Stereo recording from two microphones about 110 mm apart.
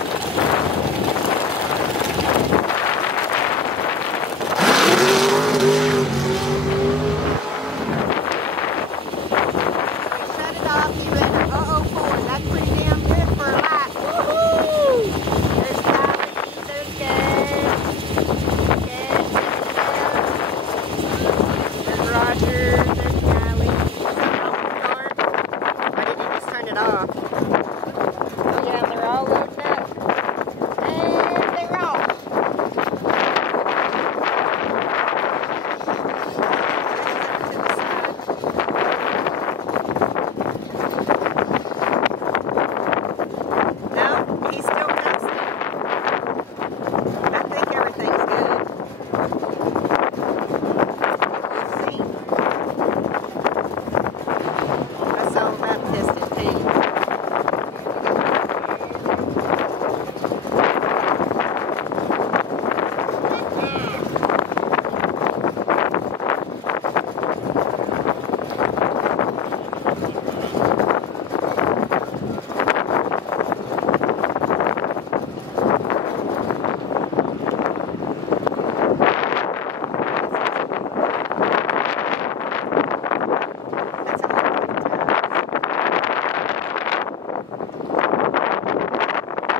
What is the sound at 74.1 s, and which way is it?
Wind noise, 40° left (ahead or behind).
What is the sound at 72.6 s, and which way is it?
Vehicle, 25° left (ahead or behind).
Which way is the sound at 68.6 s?
40° left (ahead or behind).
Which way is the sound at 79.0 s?
20° left (ahead or behind).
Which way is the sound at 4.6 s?
5° right (ahead or behind).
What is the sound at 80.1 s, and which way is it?
Wind noise, 20° left (ahead or behind).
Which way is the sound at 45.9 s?
20° left (ahead or behind).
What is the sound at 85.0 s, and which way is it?
Wind noise, 20° left (ahead or behind).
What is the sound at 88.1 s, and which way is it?
Wind noise, 25° left (ahead or behind).